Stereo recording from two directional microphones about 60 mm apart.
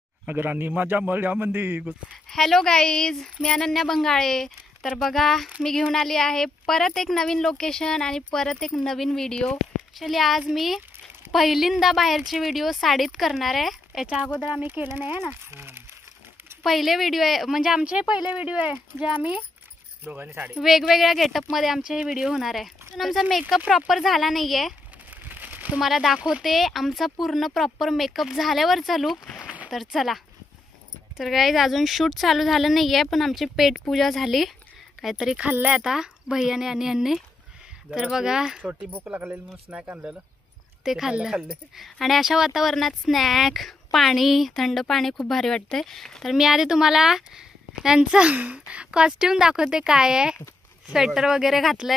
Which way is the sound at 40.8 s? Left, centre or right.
Centre.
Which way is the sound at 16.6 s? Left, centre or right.
Centre.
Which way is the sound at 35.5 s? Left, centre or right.
Right.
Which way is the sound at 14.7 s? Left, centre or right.
Right.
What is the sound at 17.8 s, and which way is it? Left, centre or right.
Speech, right.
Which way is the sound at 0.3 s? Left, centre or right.
Right.